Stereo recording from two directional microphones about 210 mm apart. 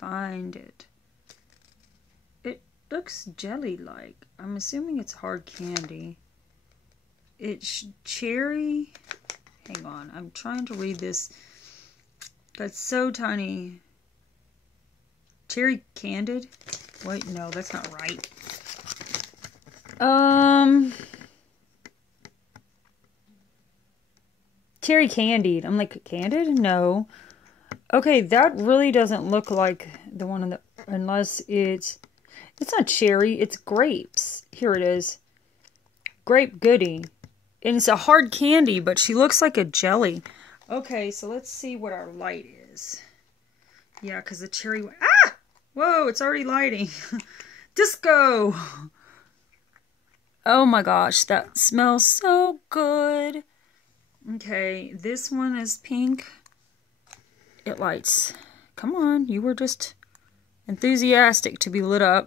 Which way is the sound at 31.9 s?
10° left (ahead or behind).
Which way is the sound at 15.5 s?
15° left (ahead or behind).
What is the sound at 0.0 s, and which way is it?
Speech, centre (ahead or behind).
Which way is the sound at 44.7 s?
10° left (ahead or behind).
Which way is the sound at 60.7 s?
5° left (ahead or behind).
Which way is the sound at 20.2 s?
35° left (ahead or behind).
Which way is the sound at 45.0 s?
5° right (ahead or behind).